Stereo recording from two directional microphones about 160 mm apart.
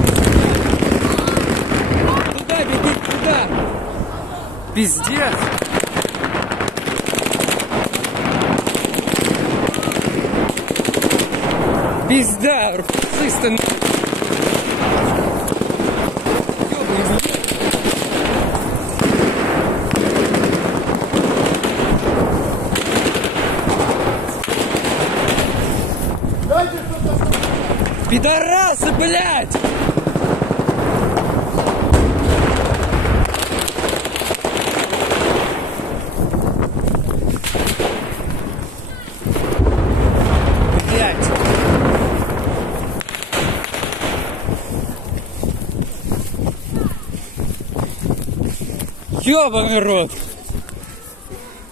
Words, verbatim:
Туда беги, туда. Пиздец. Пизда, чисто. Пидорасы, блядь! Блядь! Ёбаный рот!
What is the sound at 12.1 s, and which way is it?
Speech, 55° right (ahead or behind).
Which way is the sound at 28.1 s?
55° right (ahead or behind).